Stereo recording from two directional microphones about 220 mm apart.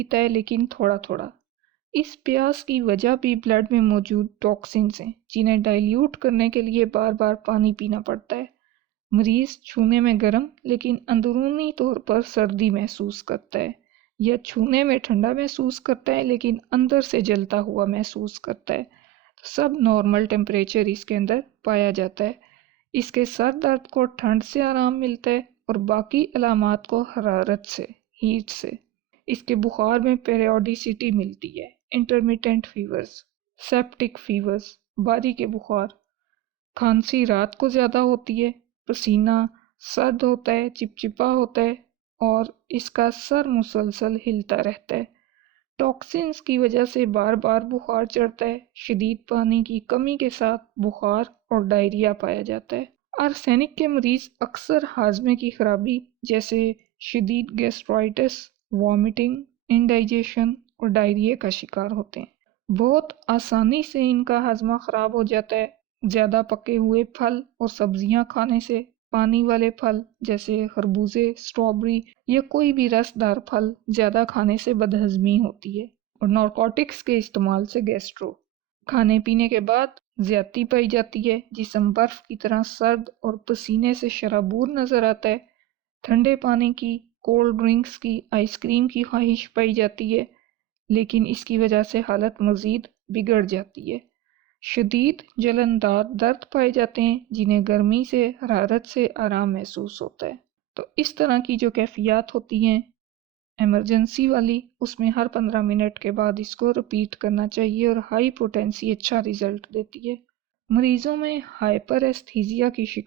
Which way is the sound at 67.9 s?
45° right (ahead or behind).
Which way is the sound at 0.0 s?
45° right (ahead or behind).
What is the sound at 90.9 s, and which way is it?
Speech, 50° right (ahead or behind).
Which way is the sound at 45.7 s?
40° right (ahead or behind).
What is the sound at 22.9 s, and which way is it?
Speech, 45° right (ahead or behind).